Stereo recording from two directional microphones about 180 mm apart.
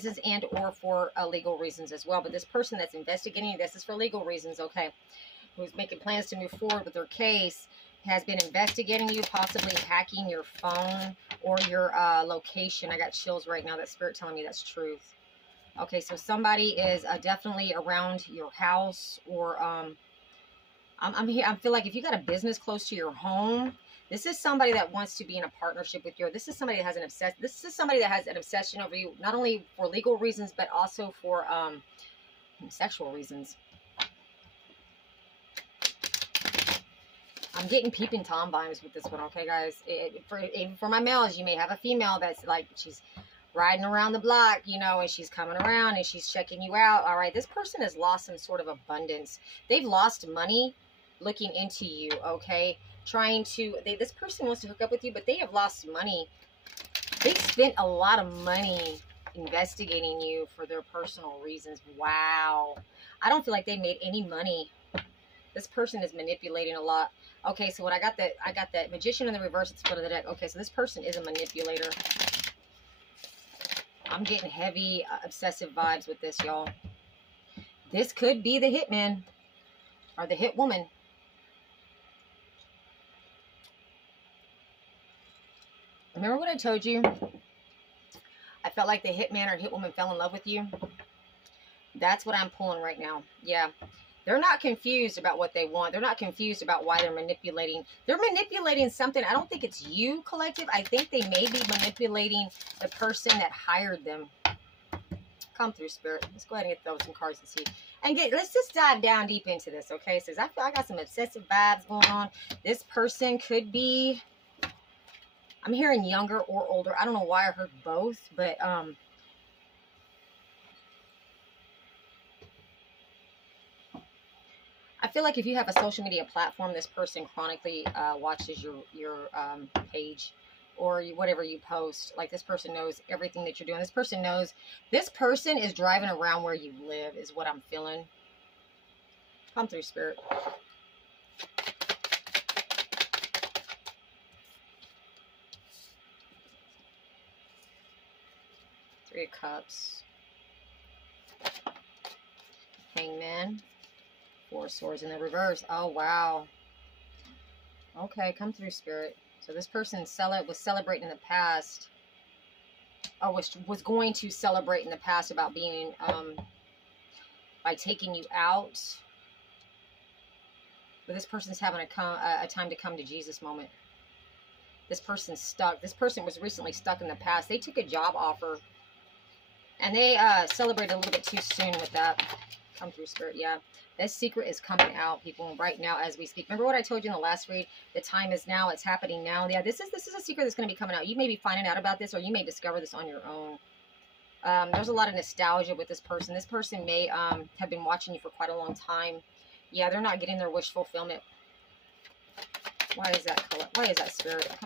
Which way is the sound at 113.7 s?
15° left (ahead or behind).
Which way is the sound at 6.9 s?
15° left (ahead or behind).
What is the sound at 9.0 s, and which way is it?
Speech, 20° right (ahead or behind).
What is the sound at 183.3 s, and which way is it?
Speech, 15° left (ahead or behind).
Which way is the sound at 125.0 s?
15° left (ahead or behind).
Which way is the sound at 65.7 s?
15° left (ahead or behind).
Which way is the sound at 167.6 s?
15° left (ahead or behind).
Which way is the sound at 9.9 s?
20° left (ahead or behind).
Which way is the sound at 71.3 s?
20° right (ahead or behind).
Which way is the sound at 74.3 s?
15° left (ahead or behind).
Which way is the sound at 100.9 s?
20° right (ahead or behind).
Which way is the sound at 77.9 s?
20° left (ahead or behind).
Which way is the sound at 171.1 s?
20° left (ahead or behind).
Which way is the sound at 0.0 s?
20° left (ahead or behind).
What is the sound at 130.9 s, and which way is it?
Speech, 20° left (ahead or behind).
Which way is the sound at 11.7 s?
15° left (ahead or behind).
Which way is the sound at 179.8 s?
20° left (ahead or behind).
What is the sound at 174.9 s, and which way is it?
Speech, 20° left (ahead or behind).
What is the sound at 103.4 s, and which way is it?
Speech, 15° left (ahead or behind).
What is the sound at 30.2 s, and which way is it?
A woman's voice, 20° left (ahead or behind).